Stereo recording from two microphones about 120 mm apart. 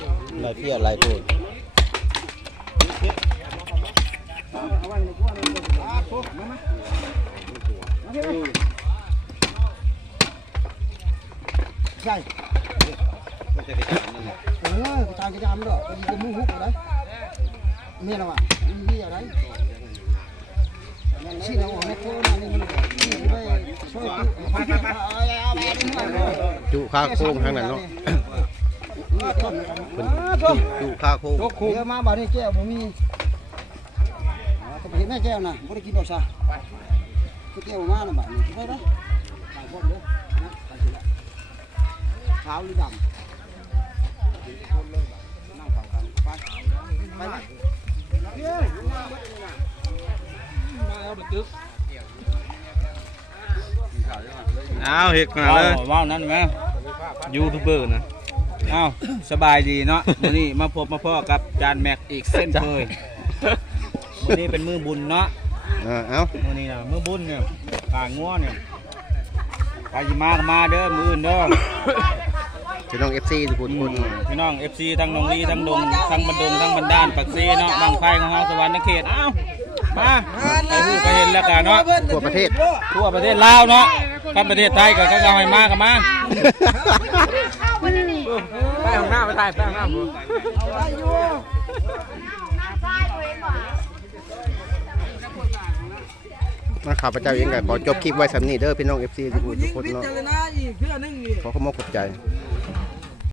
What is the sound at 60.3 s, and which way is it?
A man's voice, 30° right (ahead or behind).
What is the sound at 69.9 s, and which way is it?
A man's voice, 30° right (ahead or behind).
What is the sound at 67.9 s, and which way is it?
Speech, 35° right (ahead or behind).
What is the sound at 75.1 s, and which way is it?
Speech, 40° right (ahead or behind).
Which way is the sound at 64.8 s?
35° right (ahead or behind).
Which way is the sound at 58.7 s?
40° right (ahead or behind).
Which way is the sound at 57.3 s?
15° left (ahead or behind).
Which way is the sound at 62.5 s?
25° right (ahead or behind).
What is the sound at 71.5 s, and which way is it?
Speech, centre (ahead or behind).